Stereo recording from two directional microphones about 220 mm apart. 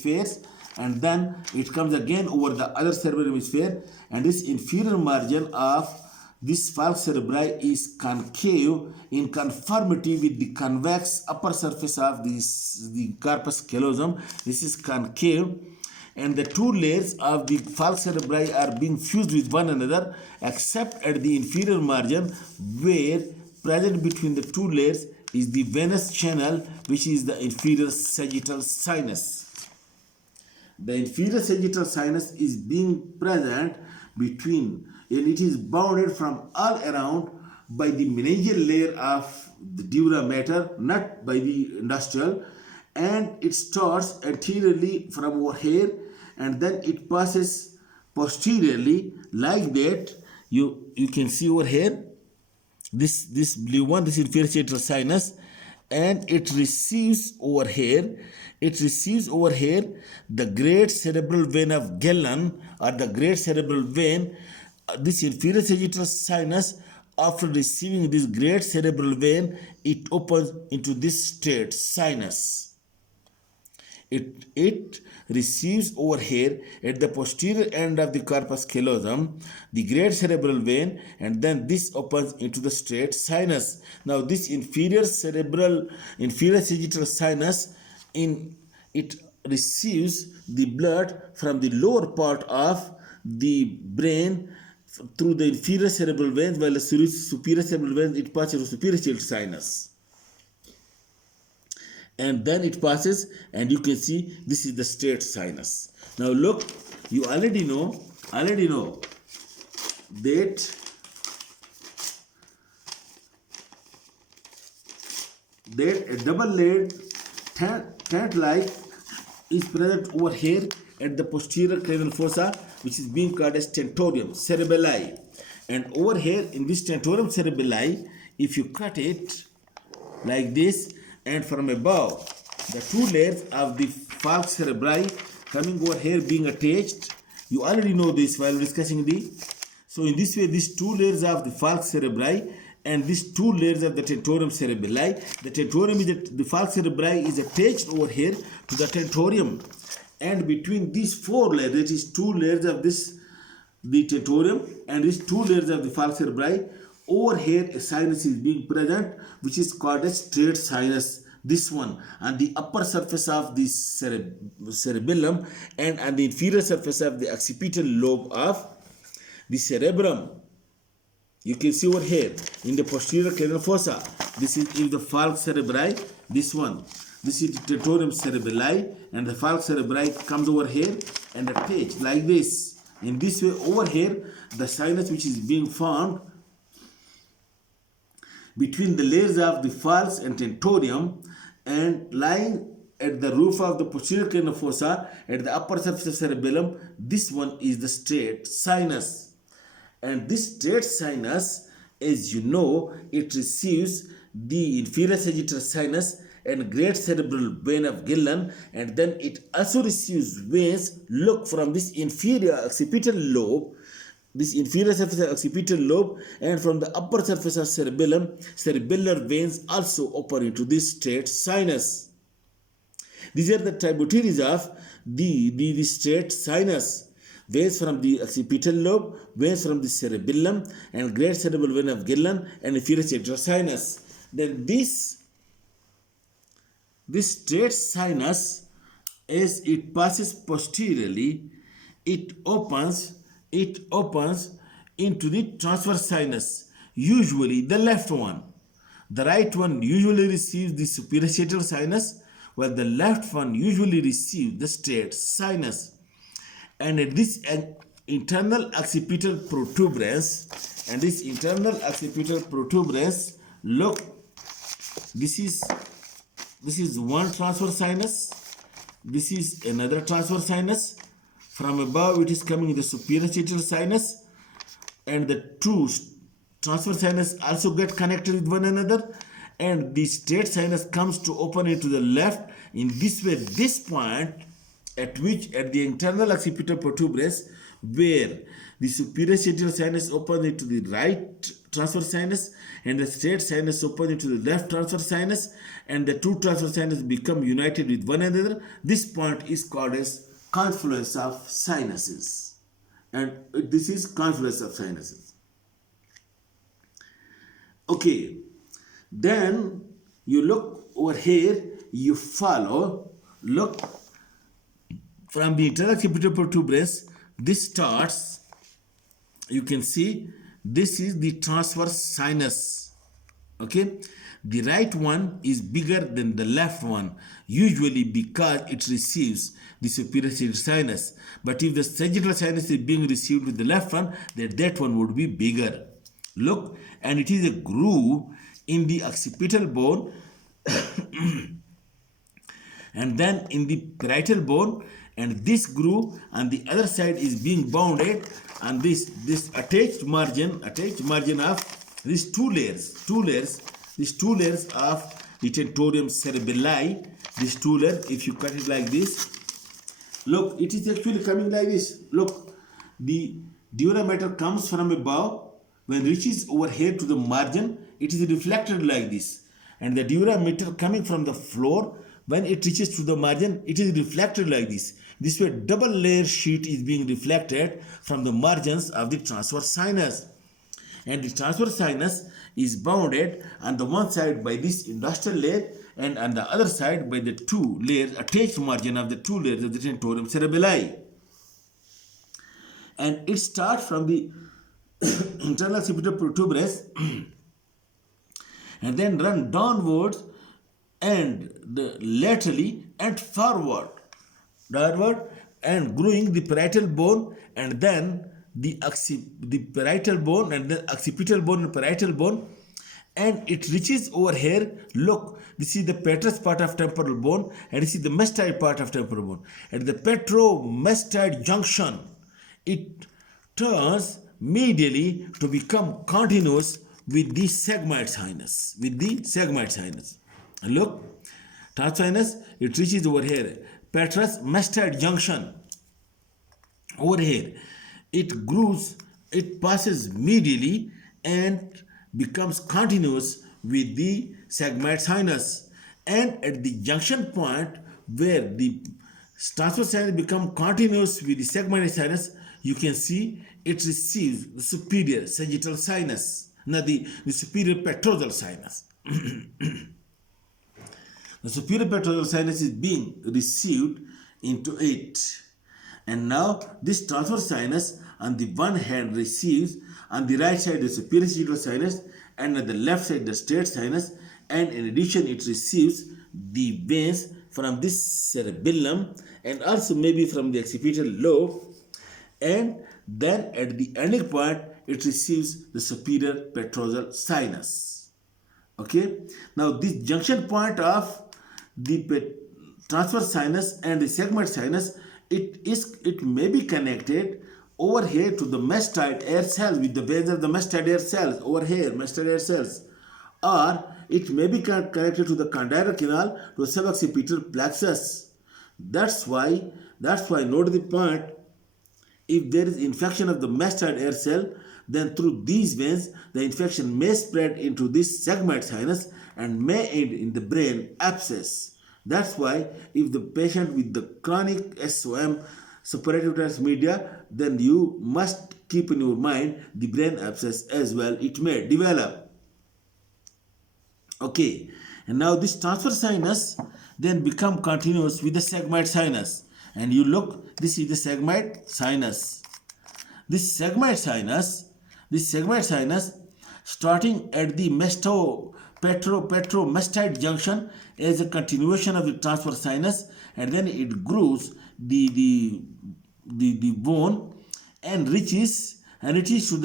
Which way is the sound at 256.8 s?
40° left (ahead or behind).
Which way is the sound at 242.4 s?
40° left (ahead or behind).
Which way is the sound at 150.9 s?
25° left (ahead or behind).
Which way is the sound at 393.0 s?
25° left (ahead or behind).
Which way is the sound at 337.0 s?
35° left (ahead or behind).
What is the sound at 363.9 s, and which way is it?
A man's voice, 20° left (ahead or behind).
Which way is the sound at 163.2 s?
20° left (ahead or behind).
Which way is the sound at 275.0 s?
35° left (ahead or behind).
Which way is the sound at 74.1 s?
55° left (ahead or behind).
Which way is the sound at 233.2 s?
30° left (ahead or behind).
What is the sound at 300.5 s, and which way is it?
Speech, 25° left (ahead or behind).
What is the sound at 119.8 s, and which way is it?
Speech, 20° left (ahead or behind).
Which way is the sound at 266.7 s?
30° left (ahead or behind).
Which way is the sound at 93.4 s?
20° left (ahead or behind).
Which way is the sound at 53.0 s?
50° left (ahead or behind).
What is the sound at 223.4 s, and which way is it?
A man's voice, 25° left (ahead or behind).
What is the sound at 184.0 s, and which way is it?
Speech, 25° left (ahead or behind).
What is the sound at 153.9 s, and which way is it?
A man's voice, 25° left (ahead or behind).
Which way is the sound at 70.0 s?
55° left (ahead or behind).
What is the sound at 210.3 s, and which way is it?
A man's voice, 20° left (ahead or behind).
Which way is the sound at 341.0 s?
40° left (ahead or behind).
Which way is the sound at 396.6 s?
25° left (ahead or behind).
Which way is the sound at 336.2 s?
40° left (ahead or behind).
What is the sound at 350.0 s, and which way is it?
Speech, 40° left (ahead or behind).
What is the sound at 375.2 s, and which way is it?
Speech, 60° left (ahead or behind).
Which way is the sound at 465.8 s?
20° left (ahead or behind).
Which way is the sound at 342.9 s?
40° left (ahead or behind).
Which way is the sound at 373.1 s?
40° left (ahead or behind).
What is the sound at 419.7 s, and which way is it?
Speech, 45° left (ahead or behind).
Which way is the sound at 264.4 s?
10° right (ahead or behind).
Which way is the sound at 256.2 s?
40° left (ahead or behind).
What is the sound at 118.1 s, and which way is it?
Speech, 15° left (ahead or behind).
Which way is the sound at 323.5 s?
45° left (ahead or behind).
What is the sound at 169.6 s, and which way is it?
Speech, 20° left (ahead or behind).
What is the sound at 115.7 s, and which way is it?
Speech, 15° left (ahead or behind).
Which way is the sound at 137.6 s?
40° left (ahead or behind).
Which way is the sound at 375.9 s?
35° left (ahead or behind).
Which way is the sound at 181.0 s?
Centre (ahead or behind).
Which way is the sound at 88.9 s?
50° left (ahead or behind).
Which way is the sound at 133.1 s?
40° left (ahead or behind).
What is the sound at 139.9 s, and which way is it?
A man's voice, 40° left (ahead or behind).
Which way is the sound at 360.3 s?
25° left (ahead or behind).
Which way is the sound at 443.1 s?
50° left (ahead or behind).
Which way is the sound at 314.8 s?
45° left (ahead or behind).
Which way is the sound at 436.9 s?
45° left (ahead or behind).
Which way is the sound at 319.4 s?
45° left (ahead or behind).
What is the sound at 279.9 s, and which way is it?
A man's voice, 40° left (ahead or behind).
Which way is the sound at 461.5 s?
25° left (ahead or behind).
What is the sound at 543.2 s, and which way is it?
Speech, 25° left (ahead or behind).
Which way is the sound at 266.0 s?
15° right (ahead or behind).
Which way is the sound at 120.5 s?
40° left (ahead or behind).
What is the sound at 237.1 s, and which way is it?
A man's voice, 25° left (ahead or behind).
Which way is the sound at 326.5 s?
45° left (ahead or behind).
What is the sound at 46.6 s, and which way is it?
Speech, 15° left (ahead or behind).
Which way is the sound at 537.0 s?
25° left (ahead or behind).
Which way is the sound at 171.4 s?
25° left (ahead or behind).